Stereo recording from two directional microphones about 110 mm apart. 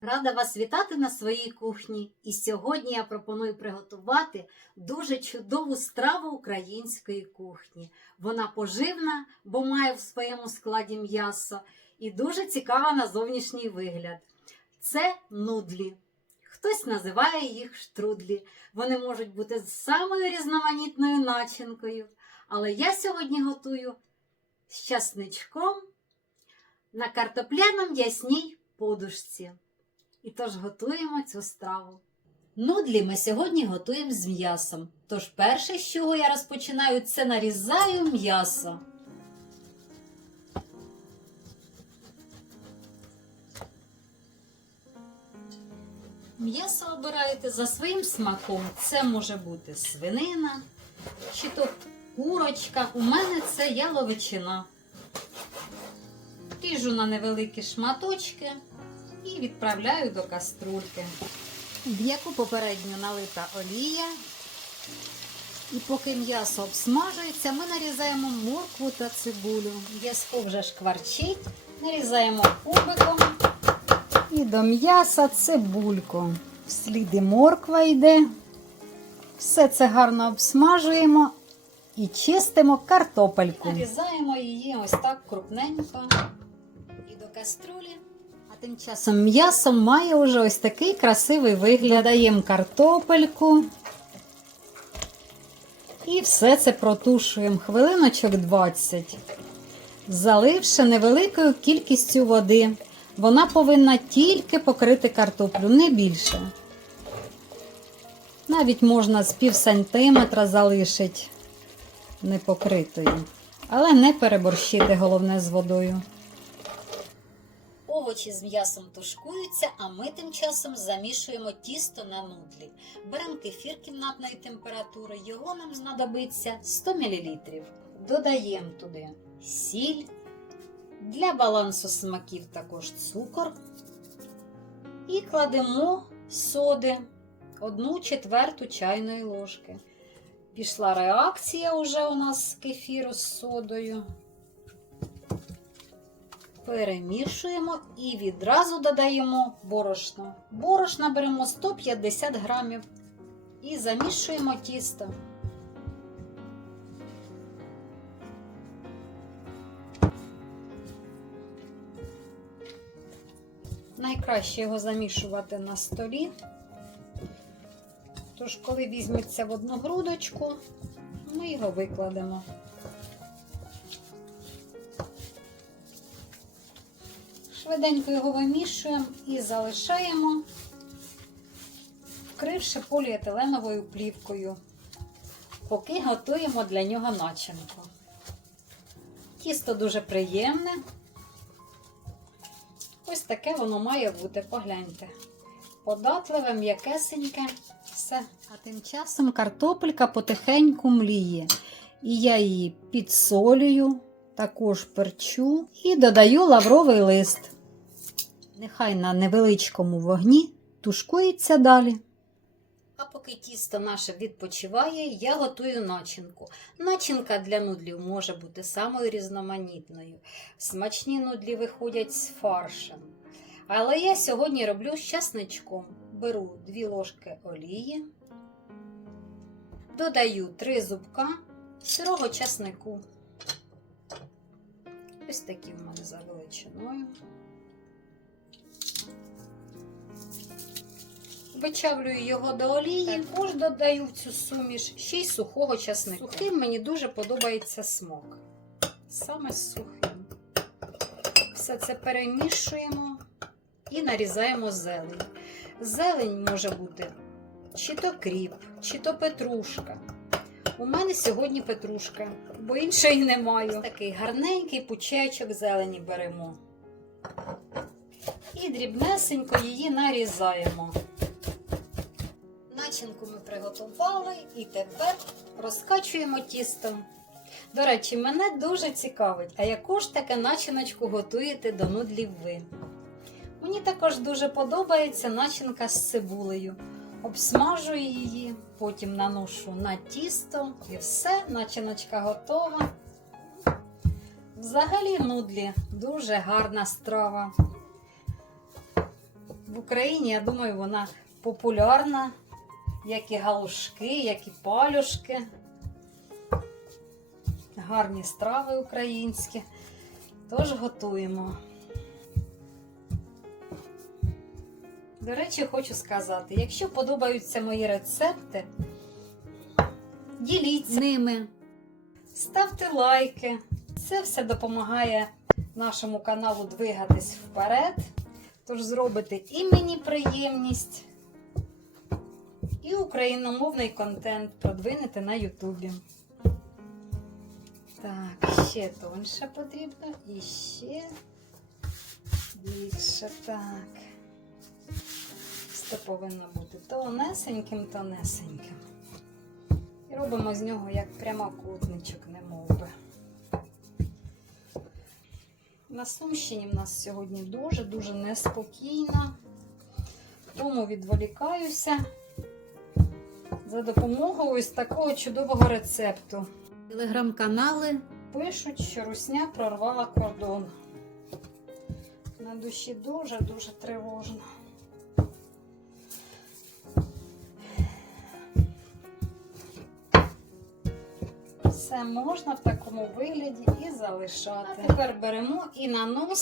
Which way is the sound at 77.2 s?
30° right (ahead or behind).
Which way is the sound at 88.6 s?
30° right (ahead or behind).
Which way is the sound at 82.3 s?
30° right (ahead or behind).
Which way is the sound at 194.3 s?
80° left.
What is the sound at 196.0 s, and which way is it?
Speech, 90° left.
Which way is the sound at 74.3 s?
20° right (ahead or behind).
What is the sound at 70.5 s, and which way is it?
Speech, 75° left (ahead or behind).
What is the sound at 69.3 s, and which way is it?
Speech, 25° right (ahead or behind).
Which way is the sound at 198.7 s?
35° right (ahead or behind).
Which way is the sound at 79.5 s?
30° right (ahead or behind).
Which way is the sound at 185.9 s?
65° left (ahead or behind).